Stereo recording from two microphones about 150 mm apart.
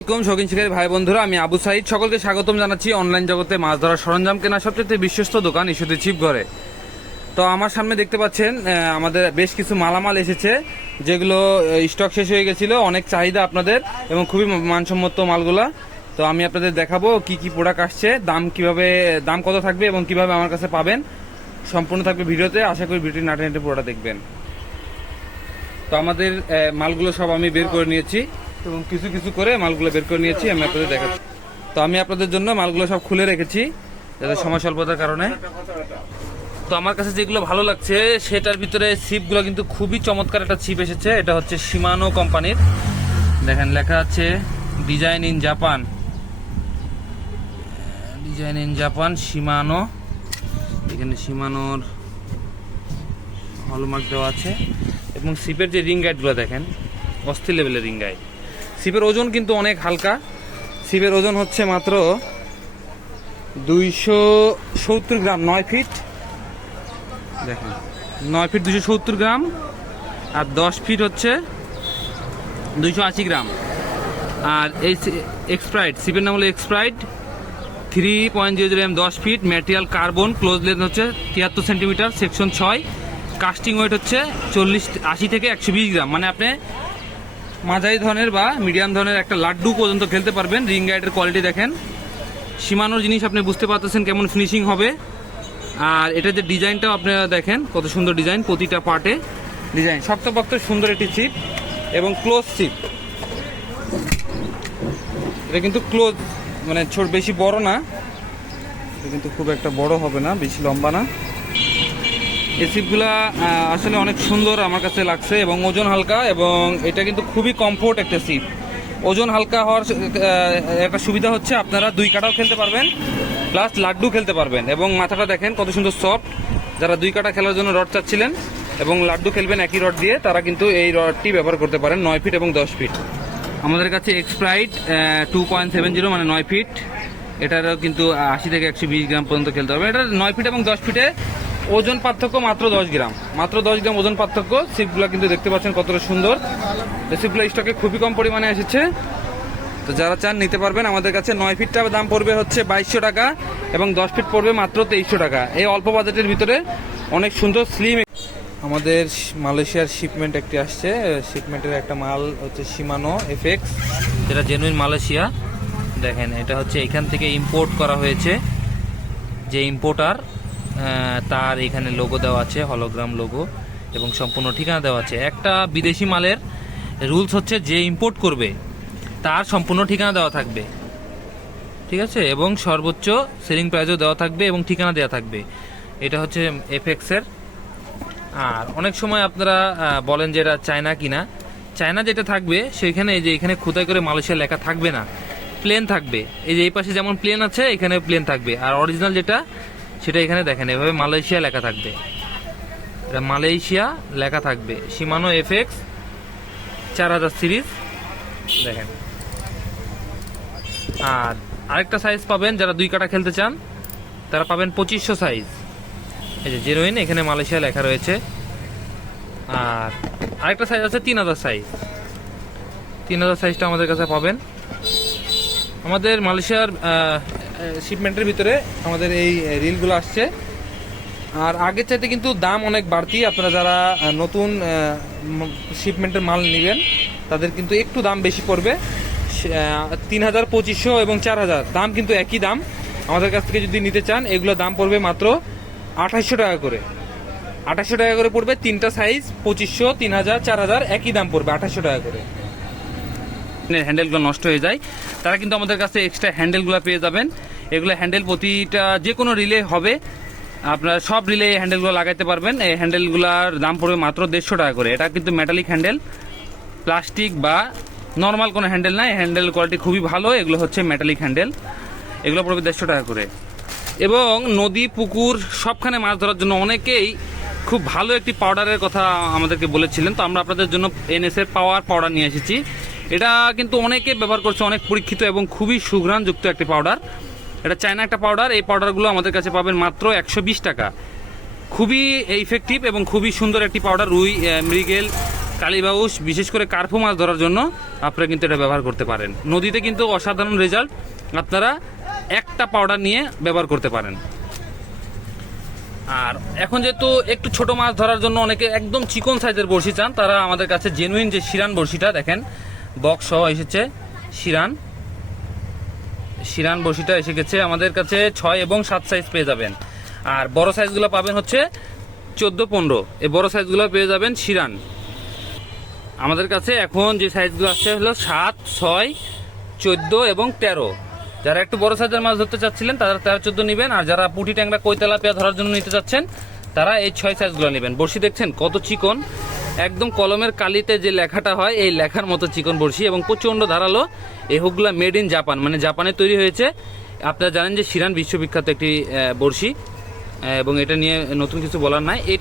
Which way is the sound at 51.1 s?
5° right (ahead or behind).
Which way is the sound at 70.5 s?
5° right (ahead or behind).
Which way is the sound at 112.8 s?
5° right (ahead or behind).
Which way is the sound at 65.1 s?
20° right (ahead or behind).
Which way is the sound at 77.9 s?
5° right (ahead or behind).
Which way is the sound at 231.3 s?
Centre (ahead or behind).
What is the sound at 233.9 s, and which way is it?
Speech, 15° left (ahead or behind).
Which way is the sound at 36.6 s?
5° right (ahead or behind).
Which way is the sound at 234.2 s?
5° right (ahead or behind).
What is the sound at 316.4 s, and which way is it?
Speech, 5° right (ahead or behind).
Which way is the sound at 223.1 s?
Centre (ahead or behind).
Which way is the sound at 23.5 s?
5° right (ahead or behind).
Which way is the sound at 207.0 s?
Centre (ahead or behind).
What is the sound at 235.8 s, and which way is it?
Speech, 5° right (ahead or behind).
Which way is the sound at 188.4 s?
Centre (ahead or behind).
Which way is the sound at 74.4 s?
5° right (ahead or behind).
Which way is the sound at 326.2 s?
15° right (ahead or behind).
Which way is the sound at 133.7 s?
10° right (ahead or behind).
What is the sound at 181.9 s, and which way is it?
Speech, centre (ahead or behind).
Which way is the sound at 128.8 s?
10° right (ahead or behind).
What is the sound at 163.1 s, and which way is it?
A man's voice, centre (ahead or behind).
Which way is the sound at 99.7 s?
20° right (ahead or behind).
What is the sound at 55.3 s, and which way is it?
Speech, 5° right (ahead or behind).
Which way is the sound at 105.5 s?
5° right (ahead or behind).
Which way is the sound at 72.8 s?
5° right (ahead or behind).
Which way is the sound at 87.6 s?
5° right (ahead or behind).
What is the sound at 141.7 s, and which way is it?
A man's voice, 10° right (ahead or behind).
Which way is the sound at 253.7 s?
Centre (ahead or behind).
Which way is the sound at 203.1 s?
Centre (ahead or behind).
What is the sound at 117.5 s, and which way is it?
A man's voice, centre (ahead or behind).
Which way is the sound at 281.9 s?
5° right (ahead or behind).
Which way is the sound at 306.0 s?
10° right (ahead or behind).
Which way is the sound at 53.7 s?
Centre (ahead or behind).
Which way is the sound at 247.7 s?
5° right (ahead or behind).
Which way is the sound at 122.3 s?
10° right (ahead or behind).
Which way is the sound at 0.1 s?
10° right (ahead or behind).